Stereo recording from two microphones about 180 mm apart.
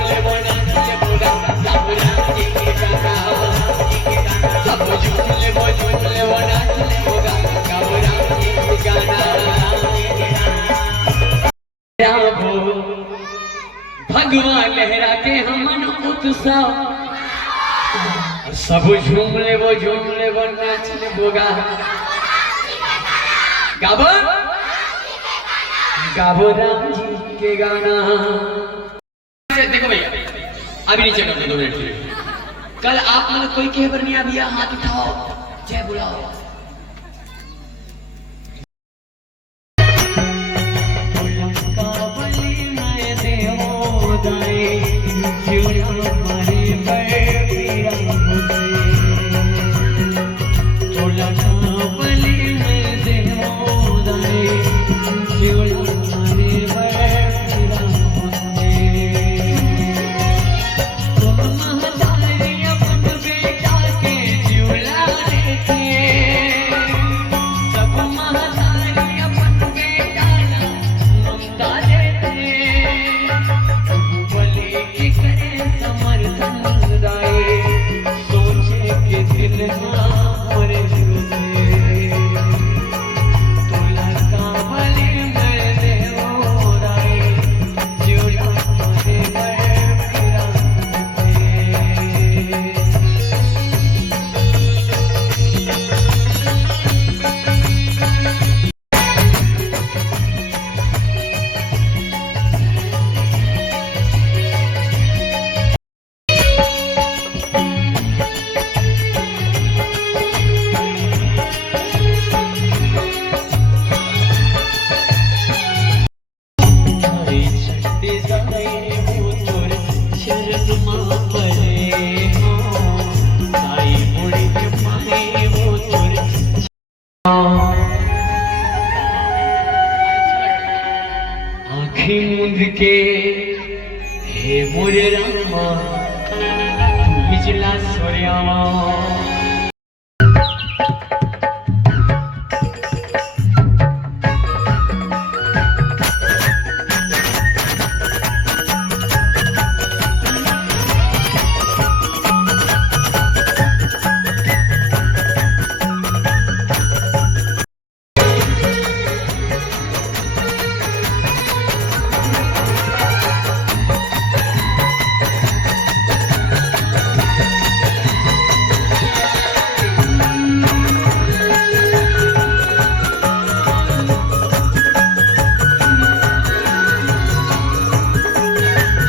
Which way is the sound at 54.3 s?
20° right (ahead or behind).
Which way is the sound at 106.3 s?
30° right (ahead or behind).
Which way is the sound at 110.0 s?
25° right (ahead or behind).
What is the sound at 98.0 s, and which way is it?
Music, 65° right (ahead or behind).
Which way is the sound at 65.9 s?
45° right (ahead or behind).